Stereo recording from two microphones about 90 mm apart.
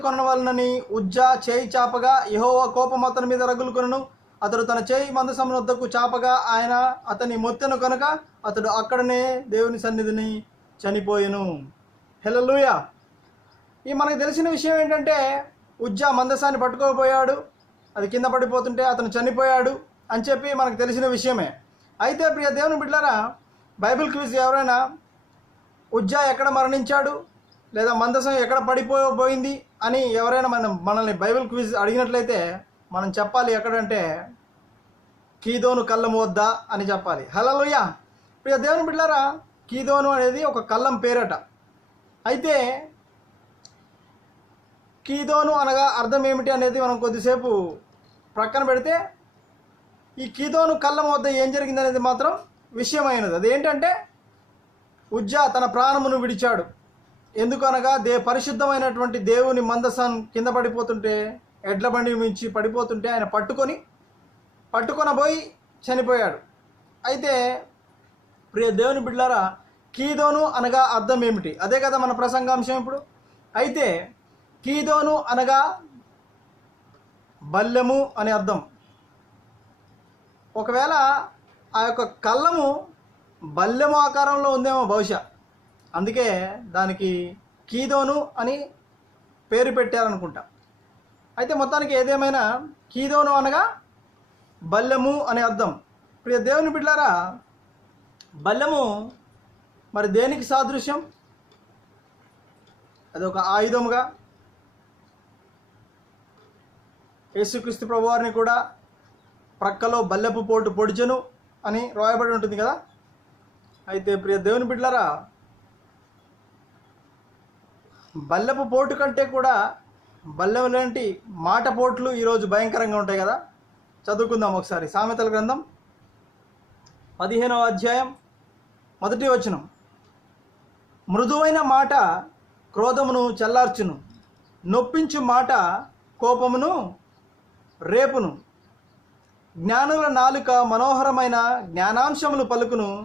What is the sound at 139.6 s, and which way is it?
Speech, 65° right (ahead or behind).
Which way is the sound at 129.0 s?
65° right (ahead or behind).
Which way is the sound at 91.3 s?
65° right (ahead or behind).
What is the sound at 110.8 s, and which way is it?
A man's voice, 60° right (ahead or behind).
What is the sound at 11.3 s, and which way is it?
A man's voice, 10° right (ahead or behind).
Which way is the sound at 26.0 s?
55° right (ahead or behind).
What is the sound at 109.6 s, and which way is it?
A man's voice, 60° right (ahead or behind).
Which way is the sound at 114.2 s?
55° right (ahead or behind).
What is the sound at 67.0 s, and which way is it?
Speech, 55° right (ahead or behind).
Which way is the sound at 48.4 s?
60° right (ahead or behind).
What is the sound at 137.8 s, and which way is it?
Speech, 65° right (ahead or behind).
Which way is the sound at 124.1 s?
60° right (ahead or behind).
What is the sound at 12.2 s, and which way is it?
A man's voice, 65° right (ahead or behind).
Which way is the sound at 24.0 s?
60° right (ahead or behind).